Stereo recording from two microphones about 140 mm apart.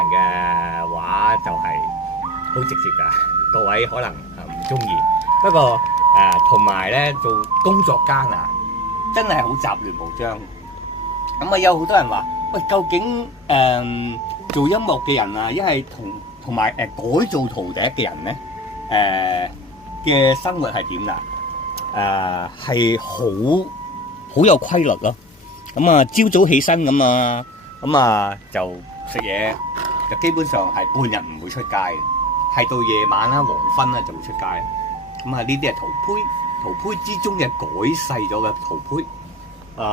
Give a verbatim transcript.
嘅話就係好直接㗎，各位可能唔中意。不過誒同埋咧做工作間啊，真係好雜亂無章。咁啊有好多人話：喂，究竟誒、呃、做音樂嘅人啊，一係同同埋誒改造陶笛嘅人咧，誒、呃、嘅生活係點啊？誒係好好有規律咯。咁啊，朝早起身咁啊，咁啊就食嘢，就基本上係半日唔會出街嘅，係到夜晚啦、黃昏啦就會出街。咁啊，呢啲係陶胚，陶胚之中嘅改細咗嘅陶胚。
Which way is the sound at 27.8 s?
25° left (ahead or behind).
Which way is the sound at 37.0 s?
20° left (ahead or behind).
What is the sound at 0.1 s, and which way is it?
Emergency vehicle, 10° left (ahead or behind).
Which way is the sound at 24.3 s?
60° left (ahead or behind).